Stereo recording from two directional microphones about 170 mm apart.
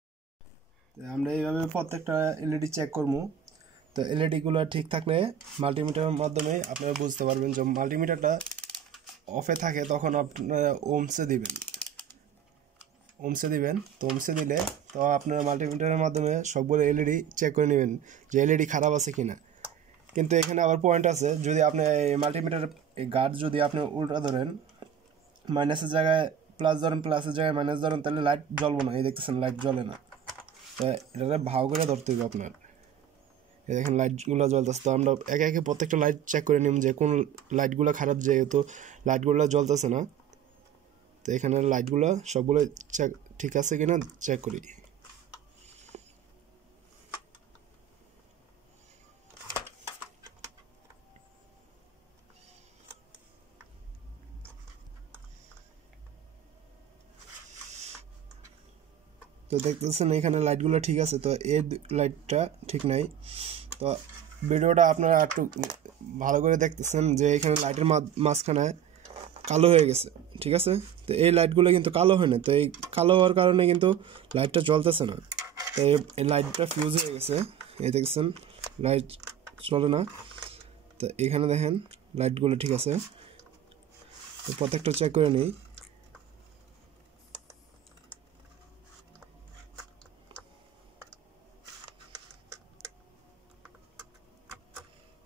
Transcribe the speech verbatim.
আমরা এইভাবে প্রত্যেকটা এলইডি চেক করব। তো এলইডিগুলো ঠিক থাকলে মাল্টিমিটারের মাধ্যমে আপনারা বুঝতে পারবেন যে মাল্টিমিটারটা অফে থাকে তখন আপনারা ওমসে দিবেন ওমসে দিবেন তো ওমসে দিলে তো আপনারা মাল্টিমিটারের মাধ্যমে সবগুলো এলইডি চেক করে নেবেন যে এলইডি খারাপ আছে কিনা। কিন্তু এখানে আবার পয়েন্ট আছে, যদি আপনি এই মাল্টিমিটার এই গার্ড যদি আপনি উল্টা ধরেন, মাইনাসের জায়গায় প্লাস ধরেন, প্লাসের জায়গায় মাইনাস ধরেন, তাহলে লাইট জ্বলবো না। এই দেখতেছেন লাইট জ্বলে না। তো এটা ভাও করে ধরতে হবে আপনার। এই দেখেন লাইটগুলো জ্বলতেছে। তো আমরা একে একে প্রত্যেকটা লাইট চেক করে নিব যে কোন লাইটগুলো খারাপ, যেহেতু লাইটগুলো জ্বলতেছে না। তো এখানে লাইটগুলো সবগুলো চেক ঠিক আছে কিনা চেক করি। তো দেখতেছেন এখানে লাইটগুলো ঠিক আছে, তো এই লাইটটা ঠিক নাই। তো ভিডিওটা আপনারা একটু ভালো করে দেখতেছেন যে এখানে লাইটের মাঝখানে কালো হয়ে গেছে, ঠিক আছে। তো এই লাইটগুলো কিন্তু কালো হয় না, তো এই কালো হওয়ার কারণে কিন্তু লাইটটা জ্বলতেছে না। তো এই লাইটটা ফিউজ হয়ে গেছে, এই দেখছেন লাইট চলে না। তো এখানে দেখেন লাইটগুলো ঠিক আছে। তো প্রত্যেকটা চেক করে নিই।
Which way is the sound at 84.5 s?
35° right (ahead or behind).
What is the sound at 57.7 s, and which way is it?
Printer, 40° right (ahead or behind).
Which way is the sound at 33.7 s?
45° right (ahead or behind).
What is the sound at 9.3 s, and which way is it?
Speech, 50° right (ahead or behind).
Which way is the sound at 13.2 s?
55° right (ahead or behind).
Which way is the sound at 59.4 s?
40° right (ahead or behind).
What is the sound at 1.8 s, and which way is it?
Speech, 15° right (ahead or behind).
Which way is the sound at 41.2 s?
45° right (ahead or behind).